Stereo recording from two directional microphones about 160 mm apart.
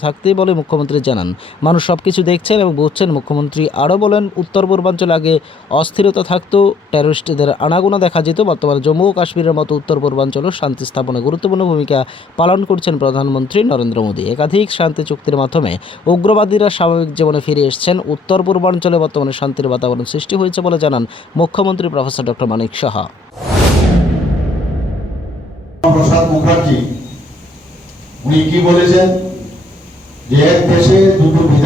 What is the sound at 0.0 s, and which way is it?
Speech, 35° left (ahead or behind).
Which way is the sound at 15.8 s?
30° left (ahead or behind).